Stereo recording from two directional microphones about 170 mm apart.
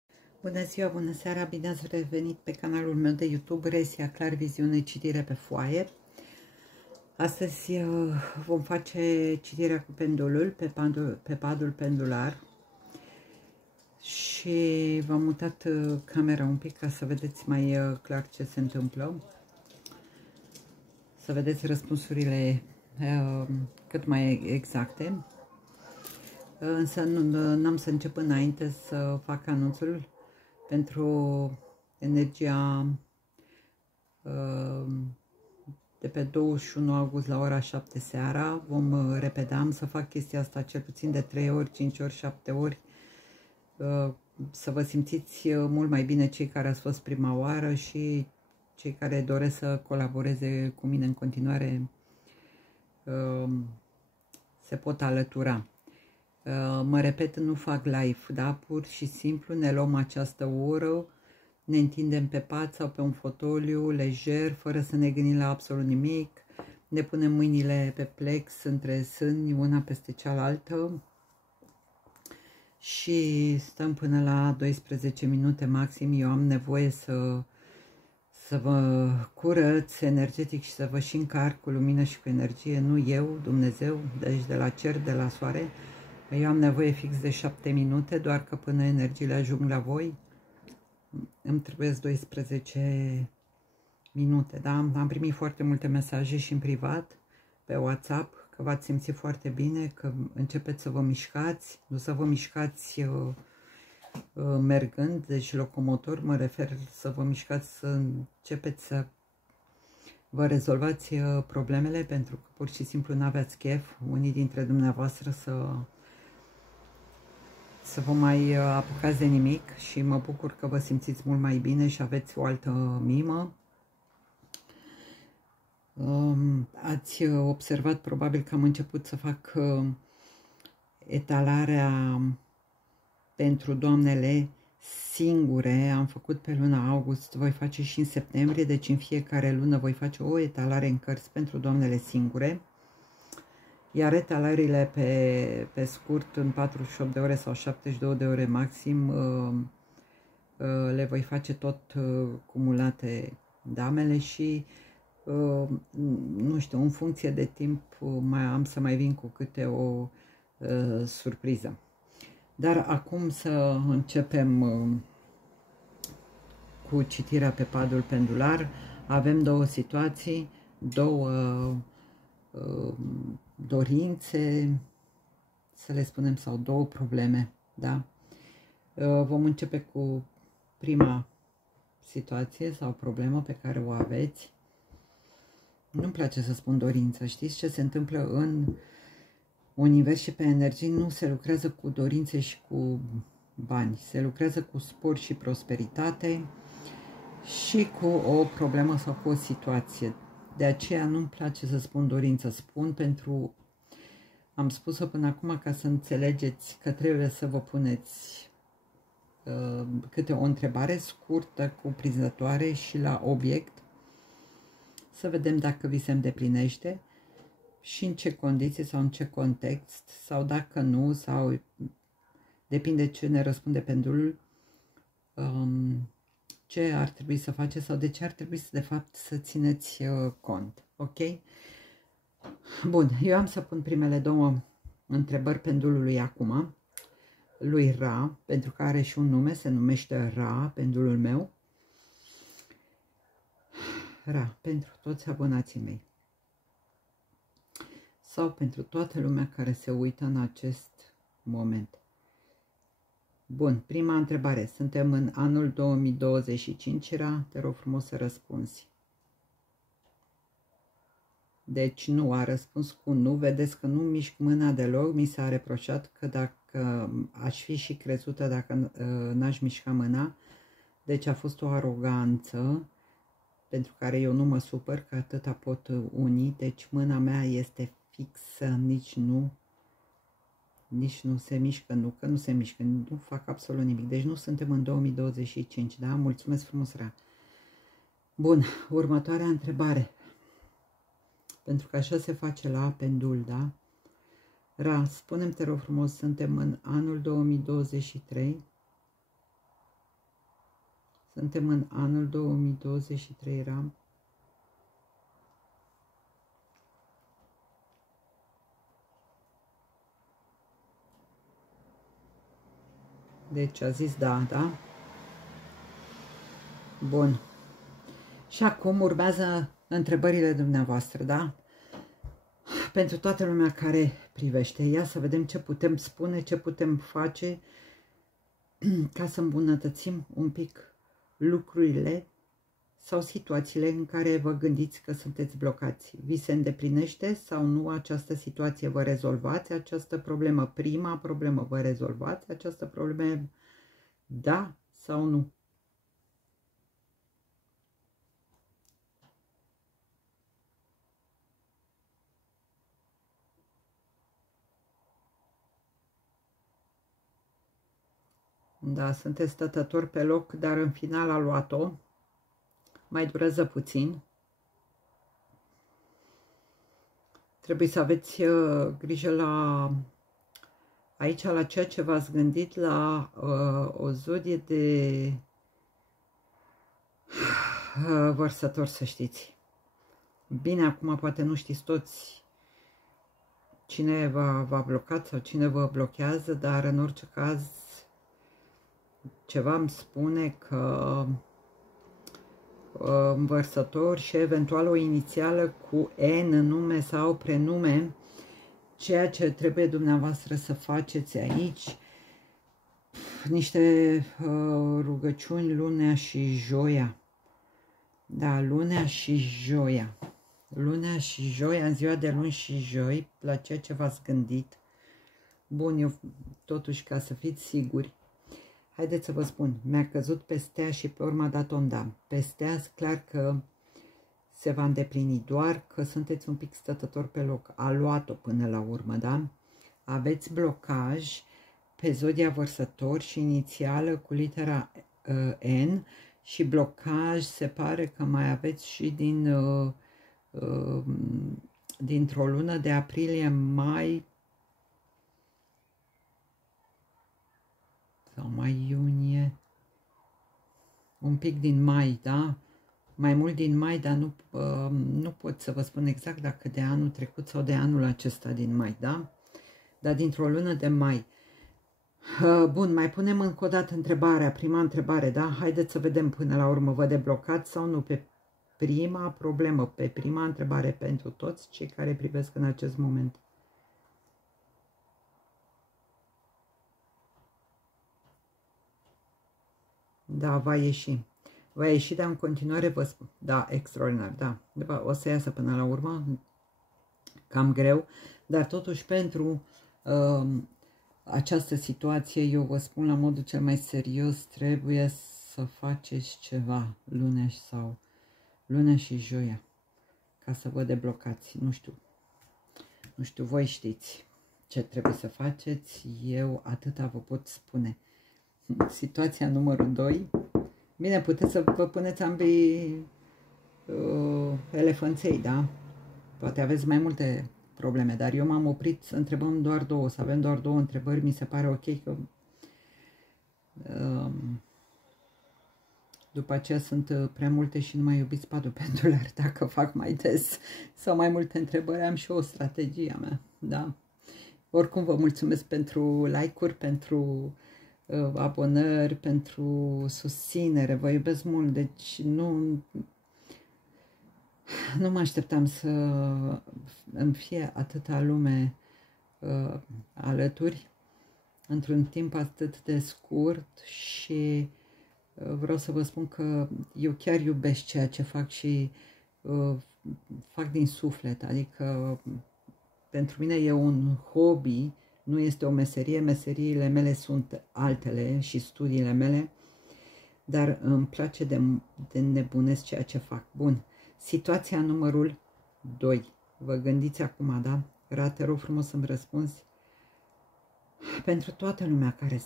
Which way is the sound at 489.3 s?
25° right (ahead or behind).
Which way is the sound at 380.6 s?
20° right (ahead or behind).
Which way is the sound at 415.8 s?
25° right (ahead or behind).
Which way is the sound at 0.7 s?
20° right (ahead or behind).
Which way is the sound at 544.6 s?
20° right (ahead or behind).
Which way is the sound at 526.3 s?
25° right (ahead or behind).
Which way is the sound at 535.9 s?
20° right (ahead or behind).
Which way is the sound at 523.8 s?
20° right (ahead or behind).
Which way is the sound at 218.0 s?
25° right (ahead or behind).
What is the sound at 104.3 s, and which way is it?
Speech, 15° right (ahead or behind).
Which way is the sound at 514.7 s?
25° right (ahead or behind).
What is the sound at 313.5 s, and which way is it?
Speech, 20° right (ahead or behind).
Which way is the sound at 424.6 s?
20° right (ahead or behind).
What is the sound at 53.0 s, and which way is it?
Speech, 15° right (ahead or behind).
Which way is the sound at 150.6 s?
15° right (ahead or behind).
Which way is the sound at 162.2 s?
20° right (ahead or behind).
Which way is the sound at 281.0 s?
20° right (ahead or behind).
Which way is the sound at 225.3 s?
25° right (ahead or behind).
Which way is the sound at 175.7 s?
25° right (ahead or behind).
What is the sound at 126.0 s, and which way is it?
Speech, 25° right (ahead or behind).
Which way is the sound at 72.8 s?
20° right (ahead or behind).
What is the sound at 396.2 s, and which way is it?
Speech, 20° right (ahead or behind).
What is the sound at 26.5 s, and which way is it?
Speech, 15° right (ahead or behind).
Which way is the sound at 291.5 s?
25° right (ahead or behind).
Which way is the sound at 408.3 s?
20° right (ahead or behind).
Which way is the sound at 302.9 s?
20° right (ahead or behind).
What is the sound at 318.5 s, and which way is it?
Speech, 25° right (ahead or behind).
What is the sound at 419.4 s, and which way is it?
Speech, 25° right (ahead or behind).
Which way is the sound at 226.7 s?
25° right (ahead or behind).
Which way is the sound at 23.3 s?
10° right (ahead or behind).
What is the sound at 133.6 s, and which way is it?
Speech, 20° right (ahead or behind).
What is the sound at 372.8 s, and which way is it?
Speech, 20° right (ahead or behind).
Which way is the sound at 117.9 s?
15° right (ahead or behind).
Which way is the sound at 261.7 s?
20° right (ahead or behind).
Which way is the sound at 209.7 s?
25° right (ahead or behind).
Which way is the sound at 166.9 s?
20° right (ahead or behind).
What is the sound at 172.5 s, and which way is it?
Dog, 25° right (ahead or behind).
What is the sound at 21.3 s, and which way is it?
Speech, 15° right (ahead or behind).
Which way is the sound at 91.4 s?
15° right (ahead or behind).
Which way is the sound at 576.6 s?
20° right (ahead or behind).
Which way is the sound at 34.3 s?
15° right (ahead or behind).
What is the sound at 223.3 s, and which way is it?
Speech, 25° right (ahead or behind).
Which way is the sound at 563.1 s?
20° right (ahead or behind).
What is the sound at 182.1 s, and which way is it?
Speech, 25° right (ahead or behind).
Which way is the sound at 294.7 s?
20° right (ahead or behind).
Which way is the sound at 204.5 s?
30° right (ahead or behind).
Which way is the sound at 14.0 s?
20° right (ahead or behind).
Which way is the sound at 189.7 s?
20° right (ahead or behind).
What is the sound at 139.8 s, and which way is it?
Speech, 20° right (ahead or behind).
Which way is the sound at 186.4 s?
25° right (ahead or behind).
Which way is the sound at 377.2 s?
20° right (ahead or behind).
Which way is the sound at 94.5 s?
15° right (ahead or behind).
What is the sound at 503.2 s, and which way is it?
Speech, 20° right (ahead or behind).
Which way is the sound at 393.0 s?
20° right (ahead or behind).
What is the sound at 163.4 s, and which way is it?
Speech, 25° right (ahead or behind).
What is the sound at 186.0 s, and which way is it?
Speech, 25° right (ahead or behind).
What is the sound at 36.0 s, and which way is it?
Speech, 15° right (ahead or behind).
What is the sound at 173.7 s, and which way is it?
Speech, 25° right (ahead or behind).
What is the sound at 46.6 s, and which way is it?
Speech, 15° right (ahead or behind).